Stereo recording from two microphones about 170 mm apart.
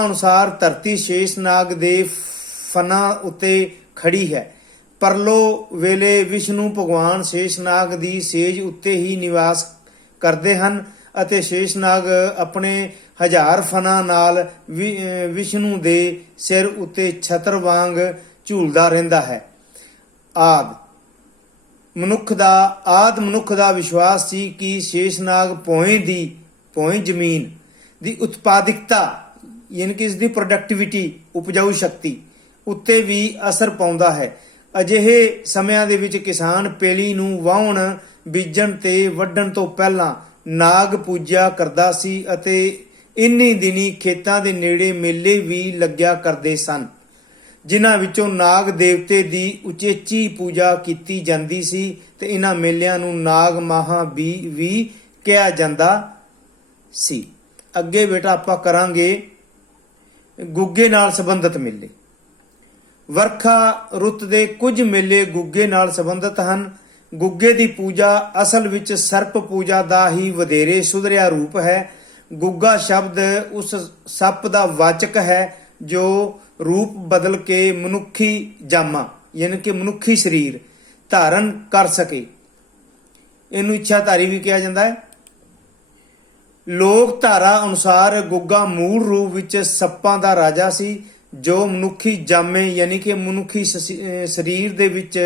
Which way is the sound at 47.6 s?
25° right (ahead or behind).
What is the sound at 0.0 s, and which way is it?
A man's voice, 25° right (ahead or behind).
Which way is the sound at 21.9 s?
25° right (ahead or behind).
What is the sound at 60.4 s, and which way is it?
Speech, 25° right (ahead or behind).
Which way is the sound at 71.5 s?
25° right (ahead or behind).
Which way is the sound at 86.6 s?
25° right (ahead or behind).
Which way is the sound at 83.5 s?
25° right (ahead or behind).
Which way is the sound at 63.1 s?
25° right (ahead or behind).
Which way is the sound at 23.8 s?
25° right (ahead or behind).